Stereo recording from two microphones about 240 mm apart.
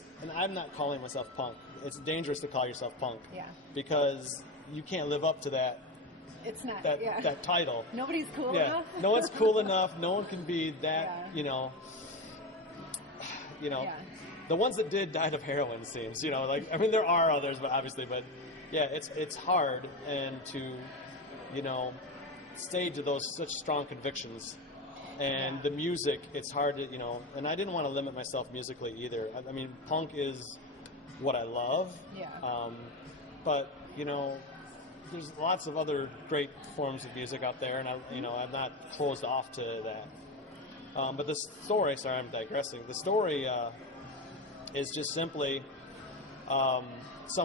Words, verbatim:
and I'm not calling myself punk. It's dangerous to call yourself punk. Yeah. Because you can't live up to that. It's not that yeah. that title. Nobody's cool yeah. enough. No one's cool enough. No one can be that. Yeah. You know. You know. Yeah. The ones that did died of heroin. Seems. You know. Like I mean, there are others, but obviously, but yeah, it's it's hard and to, you know, stay to those such strong convictions. And yeah. the music, it's hard to, you know, and I didn't want to limit myself musically either. I, I mean, punk is what I love. Yeah. Um, but, you know, there's lots of other great forms of music out there, and, I, you know, I'm not closed off to that. Um, but the story, sorry, I'm digressing. The story uh, is just simply um,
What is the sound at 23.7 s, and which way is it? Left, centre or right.
A man's voice, left.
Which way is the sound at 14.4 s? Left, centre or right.
Left.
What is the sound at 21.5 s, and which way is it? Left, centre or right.
A man's voice, left.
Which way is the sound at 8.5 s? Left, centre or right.
Left.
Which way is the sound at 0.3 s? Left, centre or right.
Left.